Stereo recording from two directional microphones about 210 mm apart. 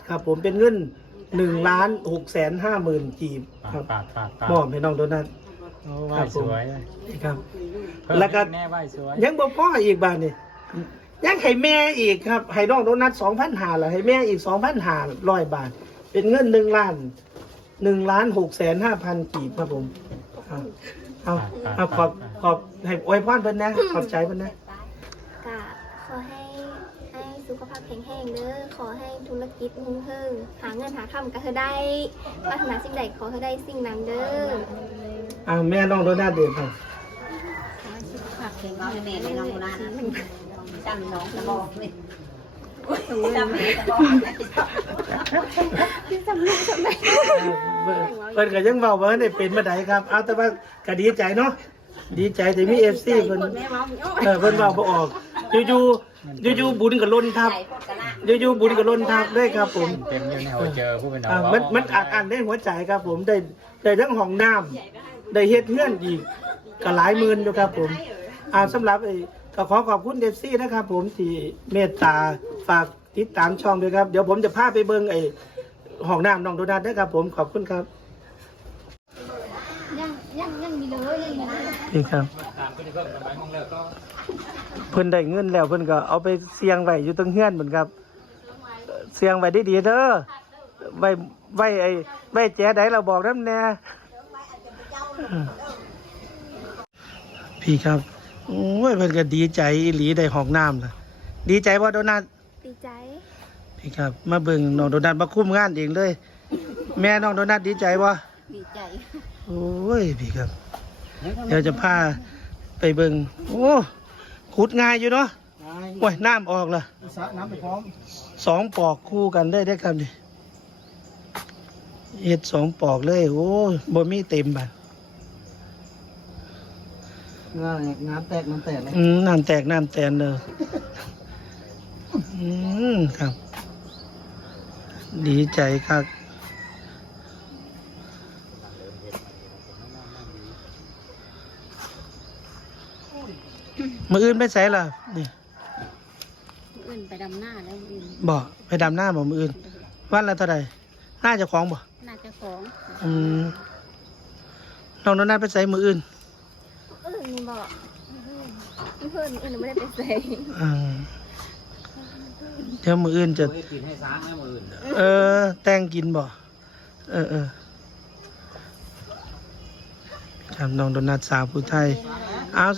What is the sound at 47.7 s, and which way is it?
Cat, 25° right (ahead or behind).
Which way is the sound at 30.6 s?
5° right (ahead or behind).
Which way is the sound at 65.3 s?
5° right (ahead or behind).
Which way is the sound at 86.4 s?
10° right (ahead or behind).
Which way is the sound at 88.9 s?
5° right (ahead or behind).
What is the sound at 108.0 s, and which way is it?
Speech, 5° right (ahead or behind).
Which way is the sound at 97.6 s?
5° right (ahead or behind).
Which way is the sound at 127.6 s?
Centre (ahead or behind).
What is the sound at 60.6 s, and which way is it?
Speech, 20° right (ahead or behind).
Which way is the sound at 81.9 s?
35° right (ahead or behind).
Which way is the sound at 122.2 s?
Centre (ahead or behind).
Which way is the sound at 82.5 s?
40° right (ahead or behind).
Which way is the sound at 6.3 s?
10° right (ahead or behind).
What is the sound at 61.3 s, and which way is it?
A man's voice, centre (ahead or behind).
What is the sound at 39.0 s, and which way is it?
A man's voice, centre (ahead or behind).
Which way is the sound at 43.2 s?
5° right (ahead or behind).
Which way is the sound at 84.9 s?
5° right (ahead or behind).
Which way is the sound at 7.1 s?
Centre (ahead or behind).